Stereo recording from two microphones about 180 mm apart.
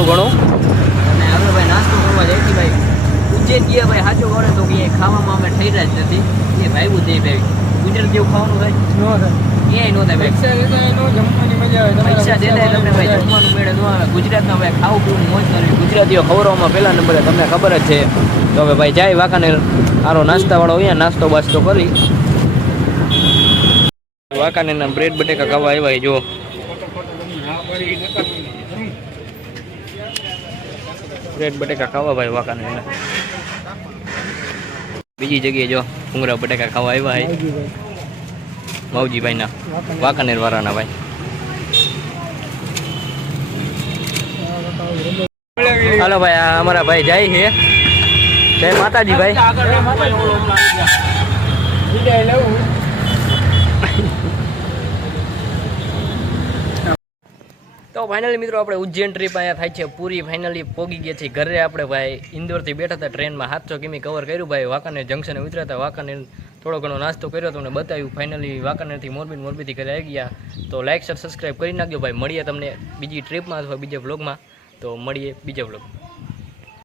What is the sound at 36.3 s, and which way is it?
Speech, 10° right (ahead or behind).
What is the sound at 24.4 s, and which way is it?
Speech, 5° right (ahead or behind).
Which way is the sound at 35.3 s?
5° left (ahead or behind).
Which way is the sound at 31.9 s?
Centre (ahead or behind).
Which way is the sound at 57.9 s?
Centre (ahead or behind).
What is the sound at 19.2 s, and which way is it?
Speech, 5° left (ahead or behind).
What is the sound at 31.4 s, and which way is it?
Speech, 15° left (ahead or behind).